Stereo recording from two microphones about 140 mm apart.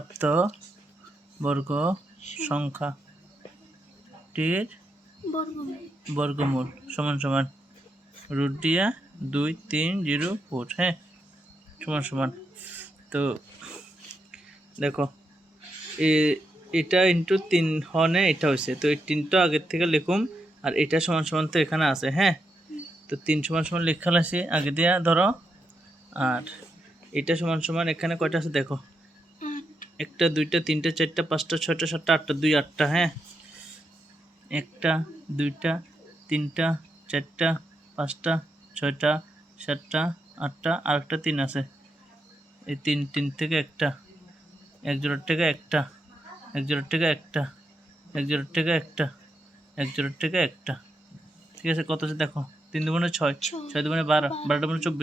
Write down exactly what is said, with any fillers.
সপ্ত বর্গ সংখ্যাটির বর্গমূল সমান সমান রুট দিয়া দুই তিন জিরো ফোর। হ্যাঁ, সমান সমান। তো দেখো এটা ইন্টু তিন হনে এটা হয়েছে, তো এই তিনটা আগের থেকে লিখুম, আর এটা সমান সমান তো এখানে আছে। হ্যাঁ, তো তিন সমান সমান লেখা আছে আগে দিয়া ধরো, আর এটা সমান সমান এখানে কয়টা আছে দেখো, একটা দুইটা তিনটা চারটা পাঁচটা ছয়টা সাতটা আটটা, দুই আটটা। হ্যাঁ, একটা দুইটা তিনটা চারটা পাঁচটা ছয়টা সাতটা আটটা, আর একটা তিন আছে, এই তিন তিন থেকে একটা, এক জোড়ার থেকে একটা, এক জোড়ার থেকে একটা, এক জোড়ার থেকে একটা, এক জোড়ার থেকে একটা। ঠিক আছে, কত আছে দেখো, তিন দুগুণে ছয়, ছয় দুগুণে বারো, বারোটা মানে চব্বিশ।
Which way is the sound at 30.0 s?
Centre (ahead or behind).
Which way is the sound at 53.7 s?
5° right (ahead or behind).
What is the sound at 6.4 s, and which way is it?
Speech, 10° right (ahead or behind).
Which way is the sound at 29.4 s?
70° left (ahead or behind).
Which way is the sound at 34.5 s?
10° right (ahead or behind).